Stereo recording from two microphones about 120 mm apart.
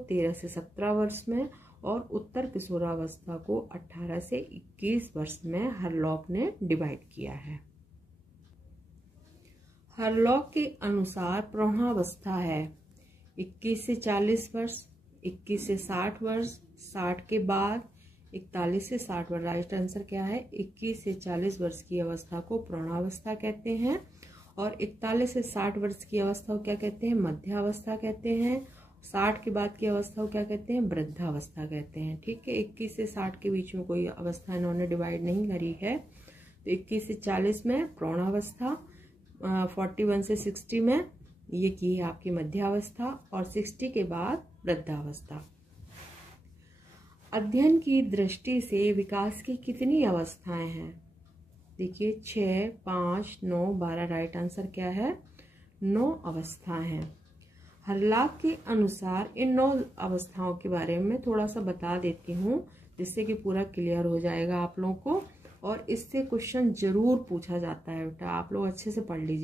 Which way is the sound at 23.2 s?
20° right (ahead or behind).